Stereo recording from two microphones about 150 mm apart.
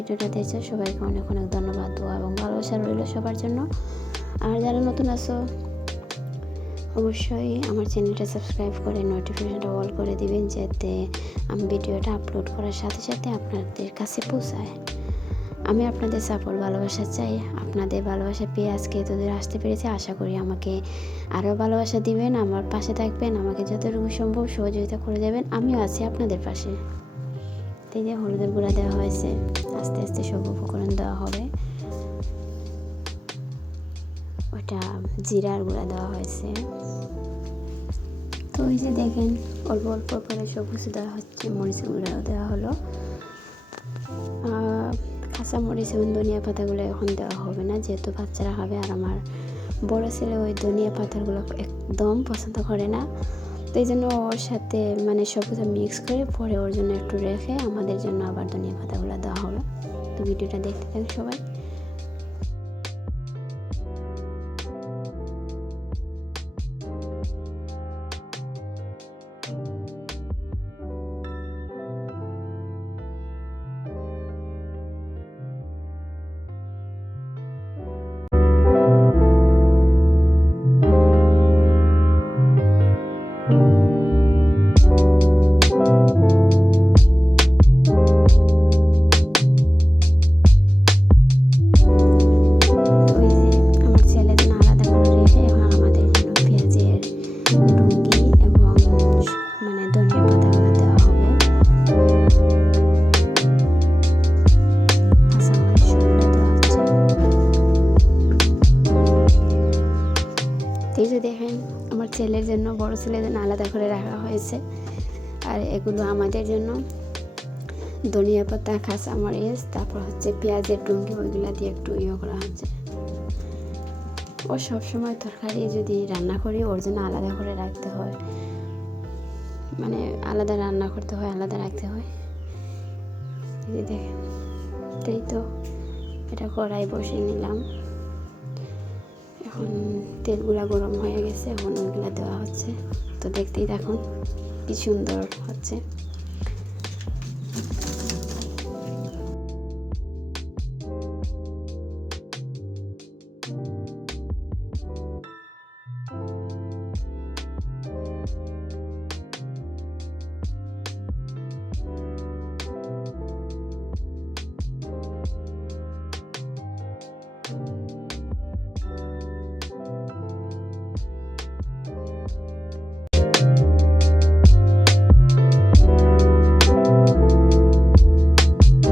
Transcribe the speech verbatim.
ভিডিওটা দেখছো সবাইকে অনেক অনেক ধন্যবাদ, দোয়া এবং ভালোবাসা রইল সবার জন্য। আর যারা নতুন আছো অবশ্যই আমার চ্যানেলটা সাবস্ক্রাইব করে নোটিফিকেশনটা অল করে দিবেন, যাতে আমি ভিডিওটা আপলোড করার সাথে সাথে আপনাদের কাছে পৌঁছায়। আমি আপনাদের সাপোর্ট ভালোবাসা চাই, আপনাদের ভালোবাসা পেয়ে আজকে এতদূর আসতে পেরেছি। আশা করি আমাকে আরও ভালোবাসা দিবেন, আমার পাশে থাকবেন, আমাকে যতটুকু সম্ভব সহযোগিতা করে দেবেন। আমিও আছি আপনাদের পাশে। এই যে হলুদের গুঁড়া দেওয়া হয়েছে, আস্তে আস্তে সব উপকরণ দেওয়া হবে। ওটা জিরার গুঁড়া দেওয়া হয়েছে। তো ওই যে দেখেন অল্প অল্প করে সব কিছু দেওয়া হচ্ছে, মরিচের গুঁড়াও দেওয়া হলো। কাঁচা মরিচ এবং ধনিয়া পাতাগুলো এখন দেওয়া হবে না, যেহেতু বাচ্চারা খাবে। আর আমার বড় ছেলে ওই ধনিয়া পাতাগুলো একদম পছন্দ করে না, তো এই জন্য ওর সাথে মানে সব কিছু মিক্স করে পরে ওর জন্য একটু রেখে আমাদের জন্য আবার ধনিয়া পাতাগুলো দেওয়া হবে। তো ভিডিওটা দেখতে থাকুন সবাই। এই যে দেখেন আমার ছেলের জন্য, বড় ছেলের জন্য আলাদা করে রাখা হয়েছে, আর এগুলো আমাদের জন্য ধনিয়া পাতা, কাঁচা মরিচ, তারপর হচ্ছে পেঁয়াজের ডুঙ্গি, ওইগুলো দিয়ে একটু ইয়ে করা হচ্ছে। ও সবসময় তরকারি যদি রান্না করি ওর জন্য আলাদা করে রাখতে হয়, মানে আলাদা রান্না করতে হয়, আলাদা রাখতে হয়। এই যে দেখেন, তাই তো এটা কড়াই বসিয়ে নিলাম। এখন তেলগুলা গরম হয়ে গেছে, এখন ওইগুলো দেওয়া হচ্ছে। তো দেখতেই দেখুন কি সুন্দর হচ্ছে।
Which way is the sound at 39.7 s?
Centre (ahead or behind).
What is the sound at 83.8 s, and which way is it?
Music, 10° left (ahead or behind).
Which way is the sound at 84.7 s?
10° right (ahead or behind).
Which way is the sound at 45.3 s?
5° left (ahead or behind).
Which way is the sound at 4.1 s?
5° left (ahead or behind).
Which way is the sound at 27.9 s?
5° left (ahead or behind).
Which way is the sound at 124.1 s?
5° right (ahead or behind).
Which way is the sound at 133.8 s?
5° right (ahead or behind).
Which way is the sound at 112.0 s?
5° left (ahead or behind).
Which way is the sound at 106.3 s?
20° right (ahead or behind).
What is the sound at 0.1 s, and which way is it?
A woman's voice, 5° right (ahead or behind).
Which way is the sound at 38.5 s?
15° left (ahead or behind).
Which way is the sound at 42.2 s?
10° left (ahead or behind).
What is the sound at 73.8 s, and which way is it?
Music, 10° right (ahead or behind).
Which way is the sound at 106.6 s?
Centre (ahead or behind).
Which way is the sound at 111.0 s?
Centre (ahead or behind).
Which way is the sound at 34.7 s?
Centre (ahead or behind).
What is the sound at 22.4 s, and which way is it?
A woman's voice, 5° right (ahead or behind).